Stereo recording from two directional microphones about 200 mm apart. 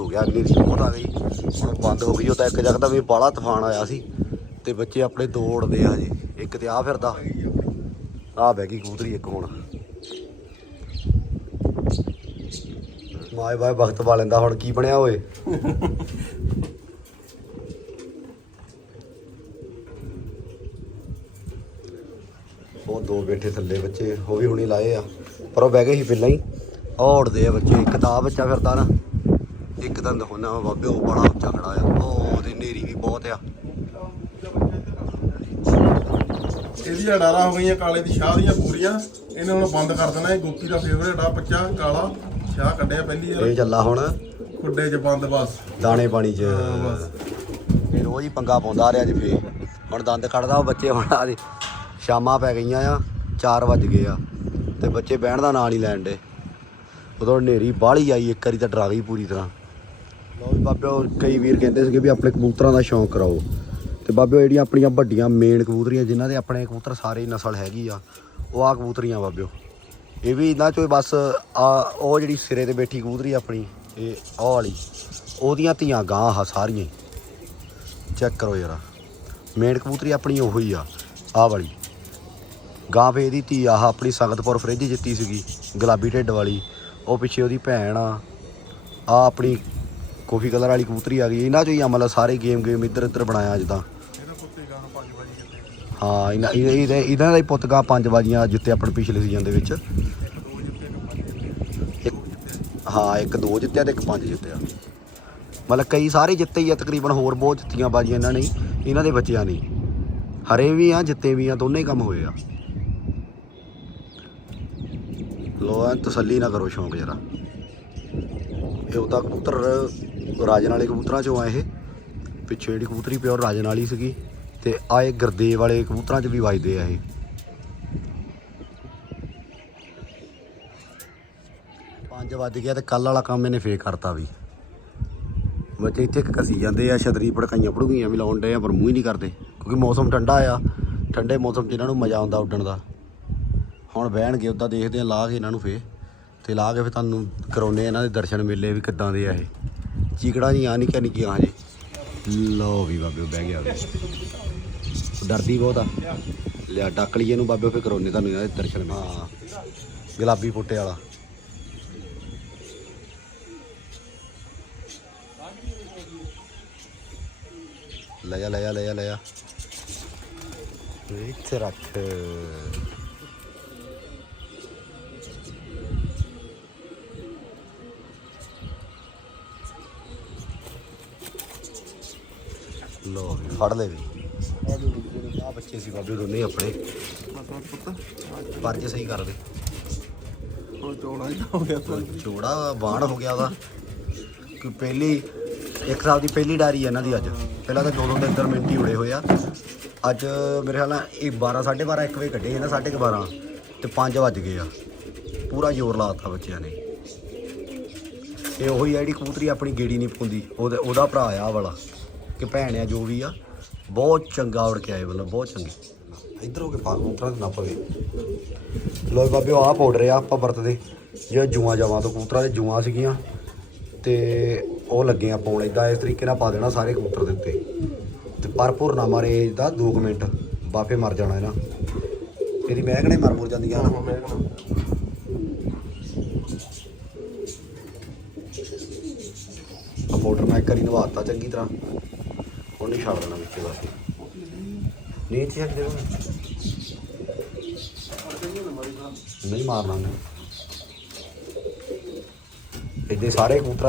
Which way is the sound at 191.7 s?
5° right (ahead or behind).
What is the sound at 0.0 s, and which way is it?
Speech, centre (ahead or behind).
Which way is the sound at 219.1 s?
10° right (ahead or behind).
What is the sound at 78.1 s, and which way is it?
A man's voice, centre (ahead or behind).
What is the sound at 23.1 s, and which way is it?
Speech, 5° right (ahead or behind).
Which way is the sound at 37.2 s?
Centre (ahead or behind).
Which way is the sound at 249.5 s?
5° right (ahead or behind).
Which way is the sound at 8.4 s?
10° right (ahead or behind).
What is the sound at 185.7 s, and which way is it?
Speech, 5° right (ahead or behind).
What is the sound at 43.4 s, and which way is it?
Speech, 5° right (ahead or behind).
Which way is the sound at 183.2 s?
5° right (ahead or behind).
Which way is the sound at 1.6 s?
20° right (ahead or behind).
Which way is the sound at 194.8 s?
Centre (ahead or behind).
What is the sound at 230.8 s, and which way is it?
Speech, 5° right (ahead or behind).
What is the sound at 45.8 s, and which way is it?
Speech, centre (ahead or behind).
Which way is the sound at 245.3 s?
10° right (ahead or behind).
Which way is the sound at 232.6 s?
5° right (ahead or behind).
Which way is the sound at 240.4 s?
5° right (ahead or behind).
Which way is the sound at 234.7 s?
35° right (ahead or behind).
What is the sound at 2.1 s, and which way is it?
Speech, 5° right (ahead or behind).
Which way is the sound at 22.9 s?
5° right (ahead or behind).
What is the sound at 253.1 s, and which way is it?
Speech, 10° right (ahead or behind).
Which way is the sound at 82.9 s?
5° right (ahead or behind).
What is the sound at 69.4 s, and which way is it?
A man's voice, 5° right (ahead or behind).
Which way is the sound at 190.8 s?
15° right (ahead or behind).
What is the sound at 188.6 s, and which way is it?
Speech, 5° right (ahead or behind).